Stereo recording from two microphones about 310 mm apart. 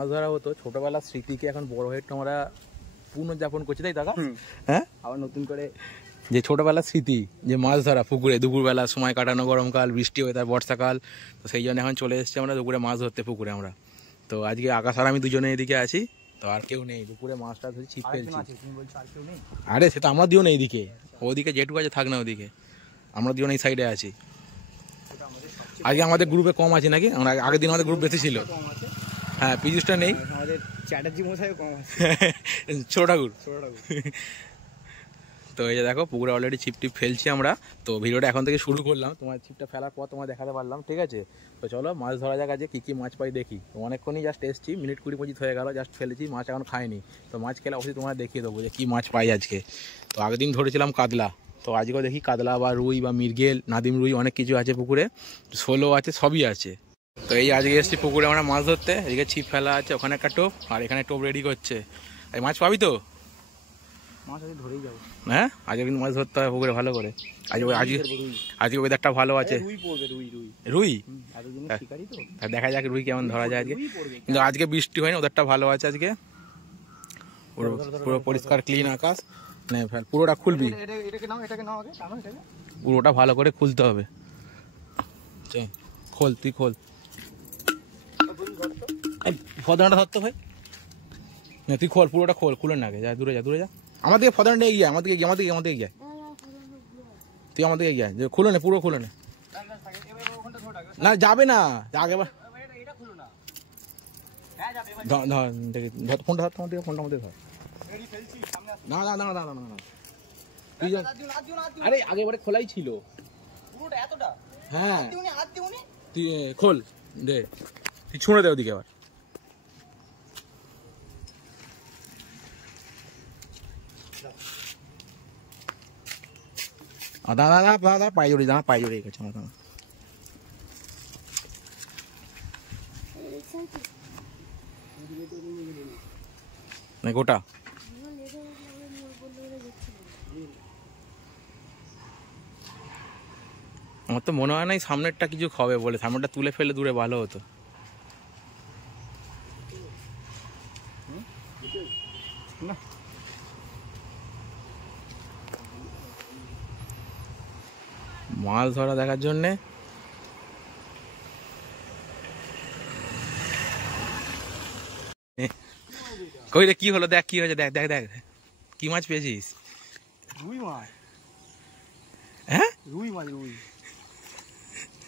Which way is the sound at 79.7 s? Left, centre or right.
Centre.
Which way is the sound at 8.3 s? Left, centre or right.
Centre.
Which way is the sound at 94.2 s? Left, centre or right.
Centre.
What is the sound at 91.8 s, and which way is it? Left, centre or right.
Speech, right.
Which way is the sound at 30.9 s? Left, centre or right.
Left.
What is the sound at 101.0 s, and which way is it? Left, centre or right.
Speech, centre.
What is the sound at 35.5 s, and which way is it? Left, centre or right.
Speech, centre.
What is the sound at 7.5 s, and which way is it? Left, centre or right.
A man's voice, right.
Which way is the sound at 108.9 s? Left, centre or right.
Centre.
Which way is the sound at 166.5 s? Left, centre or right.
Centre.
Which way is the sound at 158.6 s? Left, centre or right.
Centre.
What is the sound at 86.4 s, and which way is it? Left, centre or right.
Speech, right.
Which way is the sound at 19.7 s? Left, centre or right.
Left.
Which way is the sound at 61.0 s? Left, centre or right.
Right.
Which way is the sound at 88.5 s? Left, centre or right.
Centre.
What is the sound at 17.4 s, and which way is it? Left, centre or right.
Speech, centre.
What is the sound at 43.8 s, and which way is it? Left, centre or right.
Speech, centre.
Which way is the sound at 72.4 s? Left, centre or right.
Centre.